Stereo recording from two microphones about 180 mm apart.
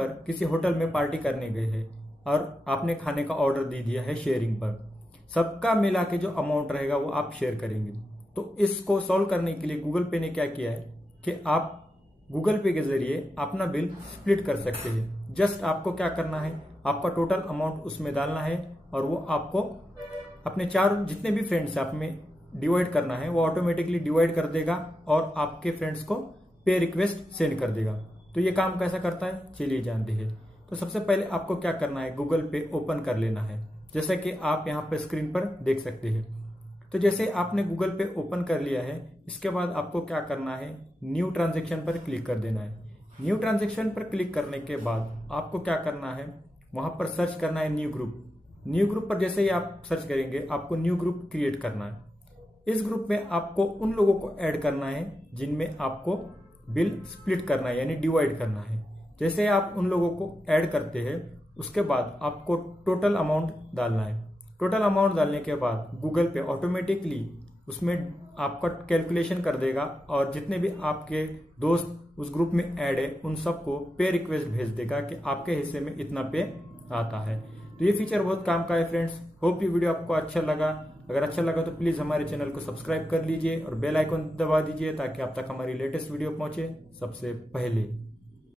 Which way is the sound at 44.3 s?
5° left (ahead or behind).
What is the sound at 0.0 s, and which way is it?
A man's voice, 5° left (ahead or behind).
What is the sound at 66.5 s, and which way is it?
A man's voice, 5° left (ahead or behind).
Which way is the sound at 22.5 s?
5° left (ahead or behind).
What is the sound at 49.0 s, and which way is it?
Speech, 5° left (ahead or behind).